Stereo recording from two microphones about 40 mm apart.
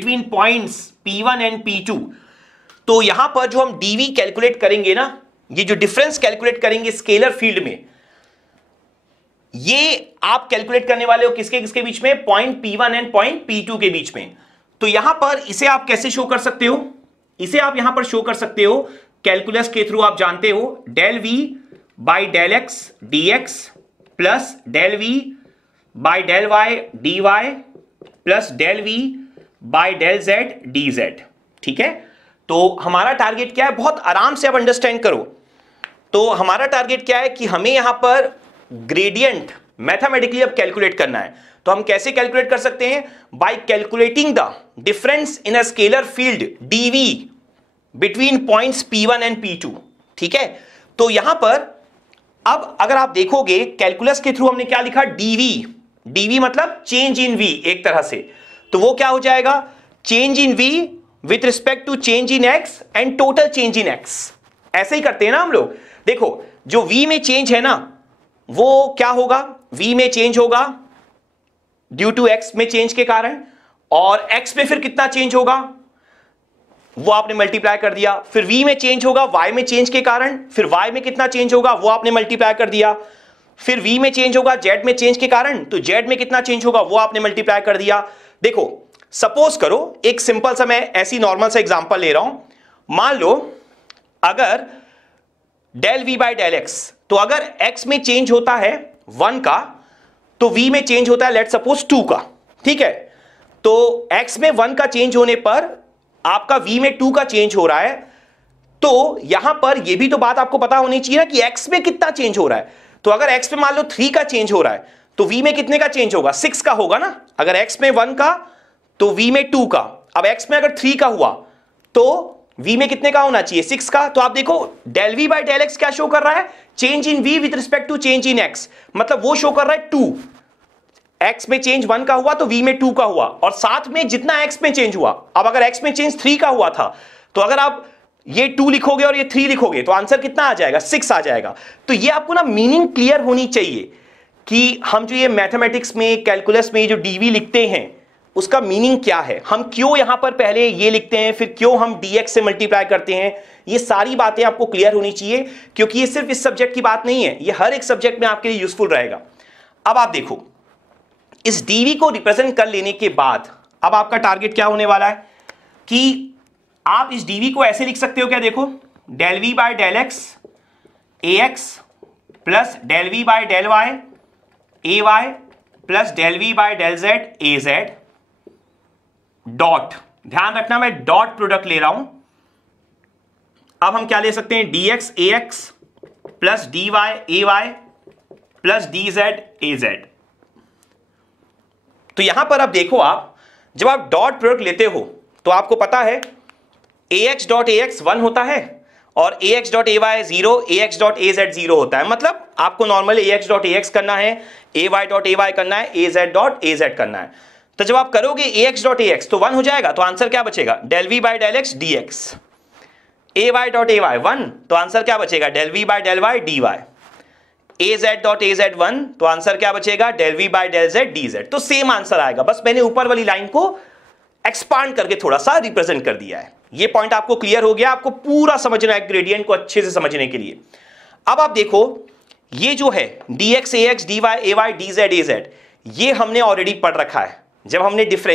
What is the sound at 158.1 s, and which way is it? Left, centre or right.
A woman's voice, centre.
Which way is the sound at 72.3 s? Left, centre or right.
Centre.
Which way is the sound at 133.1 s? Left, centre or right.
Centre.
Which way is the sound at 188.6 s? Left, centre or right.
Centre.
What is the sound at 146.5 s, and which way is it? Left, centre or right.
Speech, centre.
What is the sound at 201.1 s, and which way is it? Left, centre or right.
Speech, centre.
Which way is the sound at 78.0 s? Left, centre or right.
Centre.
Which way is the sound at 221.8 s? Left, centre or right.
Centre.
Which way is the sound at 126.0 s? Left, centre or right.
Centre.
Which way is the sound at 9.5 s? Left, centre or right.
Centre.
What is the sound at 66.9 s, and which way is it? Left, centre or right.
Speech, centre.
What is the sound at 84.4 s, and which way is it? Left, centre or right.
Speech, centre.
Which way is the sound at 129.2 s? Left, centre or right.
Centre.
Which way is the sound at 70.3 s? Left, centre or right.
Centre.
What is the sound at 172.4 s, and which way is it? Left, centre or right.
Speech, centre.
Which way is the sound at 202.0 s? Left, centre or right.
Centre.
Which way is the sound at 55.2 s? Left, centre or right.
Centre.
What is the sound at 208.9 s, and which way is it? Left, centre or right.
Speech, centre.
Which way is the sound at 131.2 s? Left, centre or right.
Centre.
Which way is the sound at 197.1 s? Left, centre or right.
Centre.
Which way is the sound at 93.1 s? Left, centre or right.
Centre.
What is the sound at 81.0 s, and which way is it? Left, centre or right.
Speech, centre.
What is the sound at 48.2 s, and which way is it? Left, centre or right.
Speech, centre.